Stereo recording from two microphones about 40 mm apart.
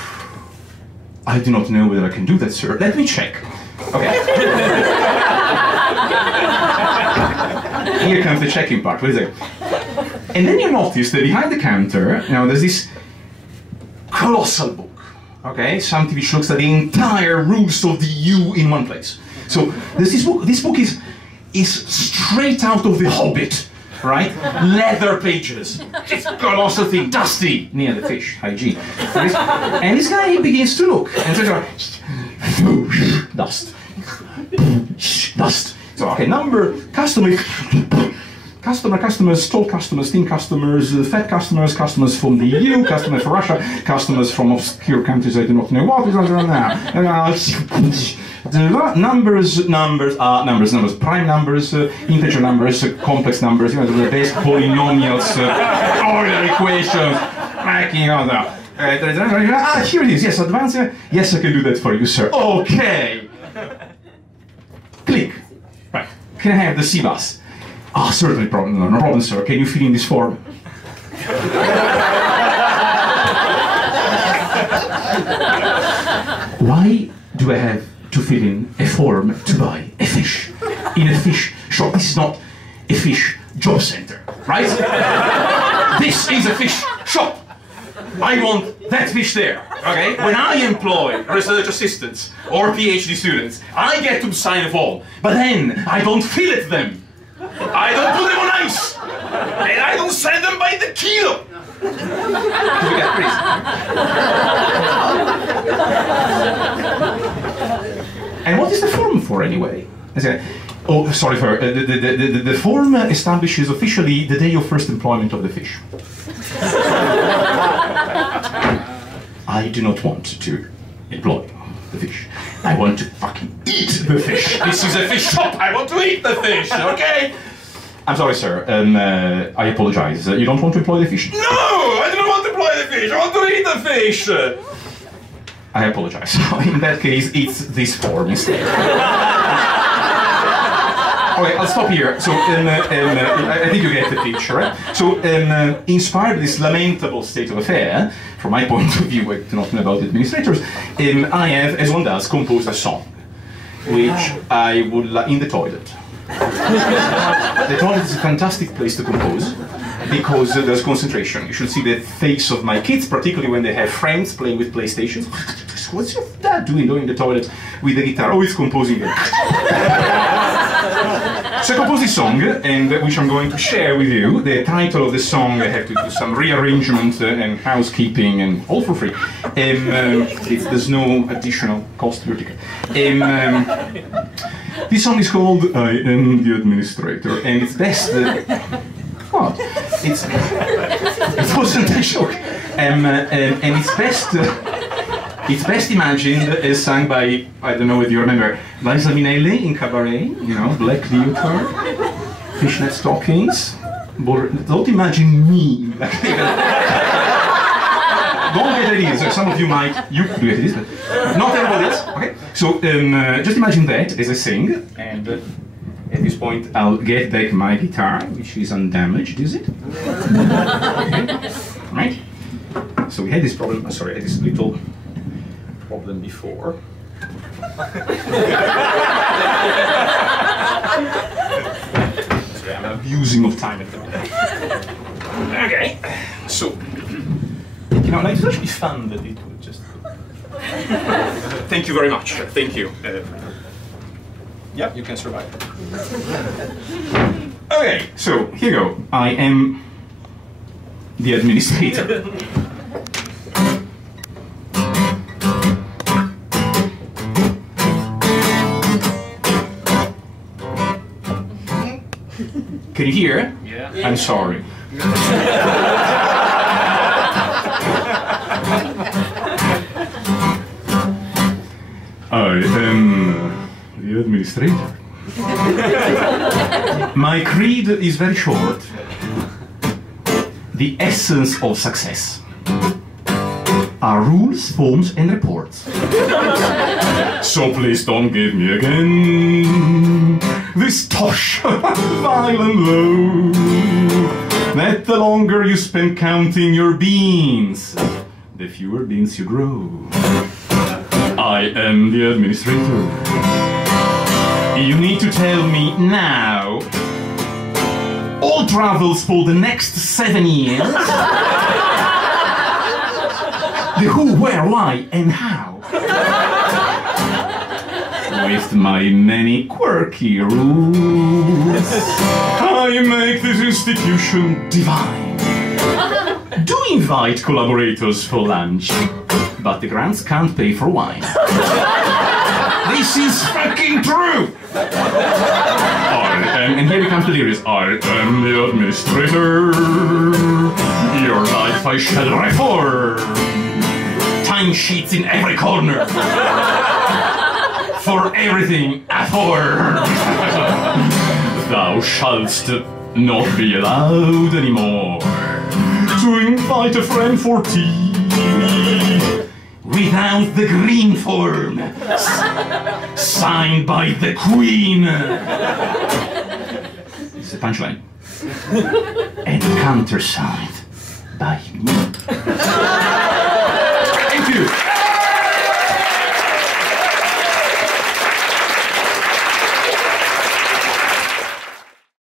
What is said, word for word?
I do not know whether I can do that, sir. Let me check. Okay. Here comes the checking part. What is it? And then you notice that behind the counter, you know, there's this colossal book. Okay, something which looks at the entire rules of the E U in one place. So there's this book. This book is is straight out of The Hobbit, right? Leather pages. This colossal thing, dusty near the fish hygiene. And this guy begins to look and says, dust, dust. So okay, number customer, customer, customers, tall customers, thin customers, uh, fat customers, customers from the E U, customers from Russia, customers from obscure countries I do not know what is now. The numbers, numbers, uh, numbers, numbers, prime numbers, uh, integer numbers, uh, complex numbers, you know, the basic polynomials, uh, Euler equations, making all that. Uh, ah, here it is, yes, advanced, uh, yes, I can do that for you, sir. Okay. Click. Right. Can I have the C bus? Ah, oh, certainly, problem, no, no problem, sir. Can you fill in this form? Why do I have to fill in a form to buy a fish in a fish shop? This is not a fish job center, right? This is a fish shop. I want that fish there, okay? When I employ research assistants or PhD students, I get to sign a form, but then I don't fillet them. I don't put them on ice, and I don't sell them by the kilo. And what is the form for anyway? Oh, sorry for uh, the, the, the, the form establishes officially the day of first employment of the fish. I do not want to employ the fish. I want to fucking eat the fish. This is a fish shop. I want to eat the fish. Okay. I'm sorry, sir. Um, uh, I apologize. Uh, you don't want to employ the fish? No, I don't want to employ the fish. I want to eat the fish. I apologize. In that case, it's this form instead. Okay, I'll stop here. So, um, uh, um, uh, I think you get the picture, right? So, um, uh, inspired by this lamentable state of affair, from my point of view, I do not know about administrators, um, I have, as one does, composed a song, which I would like in the toilet. The toilet is a fantastic place to compose, because uh, there's concentration. You should see the face of my kids, particularly when they have friends playing with PlayStation. What's your dad doing doing the toilet with the guitar? Oh, he's composing it. So I composed this song, and uh, which I'm going to share with you. The title of the song, I have to do some rearrangement uh, and housekeeping, and all for free. Um, uh, it, there's no additional cost to your ticket. Um, um, this song is called I Am the Administrator, and it's best that... What? It's, it wasn't a joke. Um, uh, um, and it's best... Uh, It's best imagined as sung by, I don't know if you remember, Liza Minnelli in Cabaret, you know, black leotard, fishnet stockings. Border, don't imagine me. Don't get ideas. So some of you might, you could get ideas, but not everybody else. Okay. So um, uh, just imagine that as I sing, and uh, at this point I'll get back my guitar, which is undamaged, is it? Okay. Right. So we had this problem. Oh, sorry, I had this little problem before. Sorry, I'm abusing of time at the moment. Okay. So. You know, like, it's actually fun that it would just... Thank you very much. Thank you. Uh, yeah, you can survive. Okay, so here you go. I am the administrator. Can you hear? Yeah. I'm sorry. I am the administrator. My creed is very short. The essence of success are rules, forms, and reports. So please don't give me again this tosh violent low, that the longer you spend counting your beans, the fewer beans you grow. I am the administrator. You need to tell me now all travels for the next seven years. The who, where, why, and how. With my many quirky rules, I make this institution divine. Do invite collaborators for lunch, but the grants can't pay for wine. This is fucking true! I am, and here comes the lyrics. I am the administrator. Your life I shall reform. Timesheets in every corner. For everything afford. Thou shalt not be allowed anymore to invite a friend for tea without the green form signed by the Queen. It's the punchline. And countersigned by me. Thank you.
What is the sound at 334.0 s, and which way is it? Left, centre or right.
Speech, right.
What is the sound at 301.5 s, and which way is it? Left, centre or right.
Speech, centre.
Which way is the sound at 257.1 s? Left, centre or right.
Centre.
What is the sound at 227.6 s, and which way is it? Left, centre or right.
Speech, centre.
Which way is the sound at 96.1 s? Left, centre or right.
Centre.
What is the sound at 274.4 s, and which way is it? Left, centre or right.
Speech, centre.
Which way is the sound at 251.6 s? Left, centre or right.
Centre.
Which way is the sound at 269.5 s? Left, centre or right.
Centre.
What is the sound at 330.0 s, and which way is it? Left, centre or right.
Speech, centre.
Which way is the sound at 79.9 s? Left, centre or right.
Right.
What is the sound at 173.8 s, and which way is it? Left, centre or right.
A man's voice, centre.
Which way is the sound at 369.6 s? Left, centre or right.
Centre.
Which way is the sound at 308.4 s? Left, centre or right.
Centre.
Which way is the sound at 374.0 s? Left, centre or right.
Centre.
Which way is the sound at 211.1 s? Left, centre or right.
Centre.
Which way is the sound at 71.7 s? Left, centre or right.
Centre.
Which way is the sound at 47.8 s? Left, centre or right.
Centre.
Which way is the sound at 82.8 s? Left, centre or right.
Centre.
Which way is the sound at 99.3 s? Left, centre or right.
Centre.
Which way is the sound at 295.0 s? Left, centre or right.
Centre.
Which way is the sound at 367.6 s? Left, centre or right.
Centre.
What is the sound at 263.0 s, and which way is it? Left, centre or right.
Speech, centre.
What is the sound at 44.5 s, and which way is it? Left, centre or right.
Speech, right.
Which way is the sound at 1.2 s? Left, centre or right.
Centre.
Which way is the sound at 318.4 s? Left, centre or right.
Centre.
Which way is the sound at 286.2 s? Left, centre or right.
Centre.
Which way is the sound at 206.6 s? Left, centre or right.
Centre.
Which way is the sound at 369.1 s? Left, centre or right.
Centre.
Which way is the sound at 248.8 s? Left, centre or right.
Centre.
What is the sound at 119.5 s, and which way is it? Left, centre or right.
Speech, centre.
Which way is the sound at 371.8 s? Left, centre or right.
Centre.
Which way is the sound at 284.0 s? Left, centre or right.
Centre.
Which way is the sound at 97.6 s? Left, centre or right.
Centre.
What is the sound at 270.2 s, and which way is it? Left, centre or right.
Music, centre.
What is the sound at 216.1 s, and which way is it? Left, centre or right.
A man's voice, centre.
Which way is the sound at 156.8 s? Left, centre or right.
Right.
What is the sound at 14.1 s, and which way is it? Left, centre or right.
Speech, centre.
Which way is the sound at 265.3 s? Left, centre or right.
Centre.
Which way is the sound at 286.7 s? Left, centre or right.
Centre.